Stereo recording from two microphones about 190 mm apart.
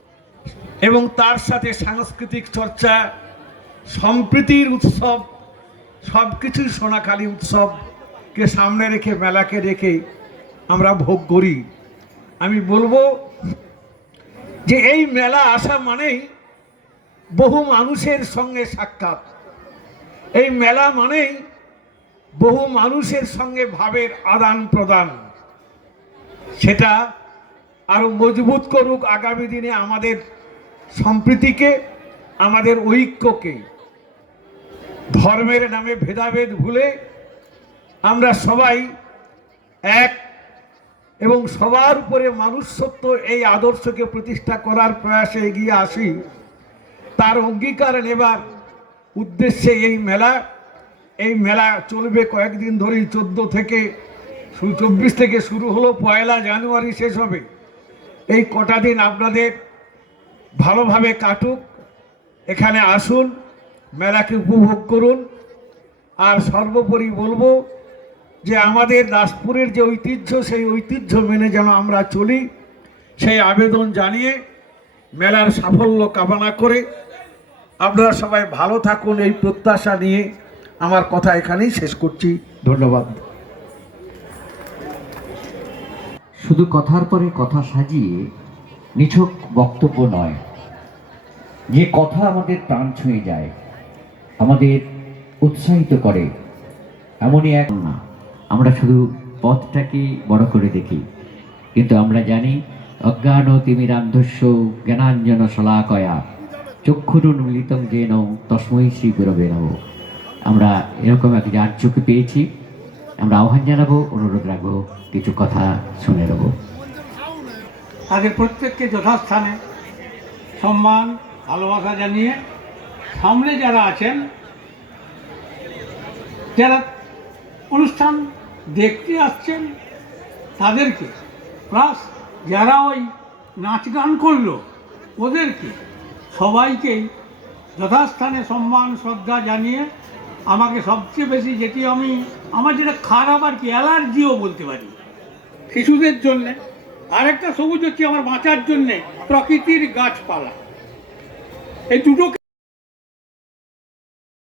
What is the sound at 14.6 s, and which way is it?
A man's voice, 70° left (ahead or behind).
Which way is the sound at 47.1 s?
65° left (ahead or behind).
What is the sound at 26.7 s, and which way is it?
A man's voice, 65° left (ahead or behind).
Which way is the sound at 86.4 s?
30° right (ahead or behind).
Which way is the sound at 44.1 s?
70° left (ahead or behind).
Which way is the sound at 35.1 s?
65° left (ahead or behind).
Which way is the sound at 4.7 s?
30° left (ahead or behind).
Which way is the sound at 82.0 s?
65° left (ahead or behind).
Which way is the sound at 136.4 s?
30° right (ahead or behind).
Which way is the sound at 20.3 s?
65° left (ahead or behind).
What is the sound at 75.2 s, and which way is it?
Speech, 65° left (ahead or behind).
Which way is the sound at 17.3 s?
65° left (ahead or behind).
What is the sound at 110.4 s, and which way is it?
A man's voice, 30° right (ahead or behind).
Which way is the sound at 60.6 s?
65° left (ahead or behind).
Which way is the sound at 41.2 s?
70° left (ahead or behind).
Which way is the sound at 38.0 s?
70° left (ahead or behind).